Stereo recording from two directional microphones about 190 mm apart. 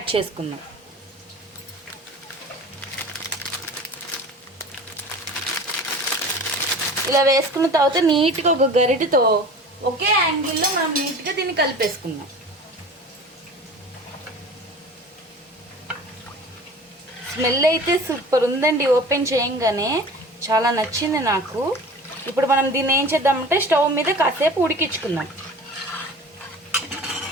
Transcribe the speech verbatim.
చేసుకుందాం. ఇలా వేసుకున్న తర్వాత నీట్గా ఒక గరిటెతో ఒకే యాంగిల్లో మనం నీట్గా దీన్ని కలిపేసుకుందాం. స్మెల్ అయితే సూపర్ ఉందండి. ఓపెన్ చేయంగానే చాలా నచ్చింది నాకు. ఇప్పుడు మనం దీన్ని ఏం చేద్దామంటే స్టవ్ మీద కాసేపు ఉడికించుకుందాం.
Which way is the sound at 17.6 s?
20° right (ahead or behind).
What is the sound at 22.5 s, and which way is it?
A woman's voice, 15° right (ahead or behind).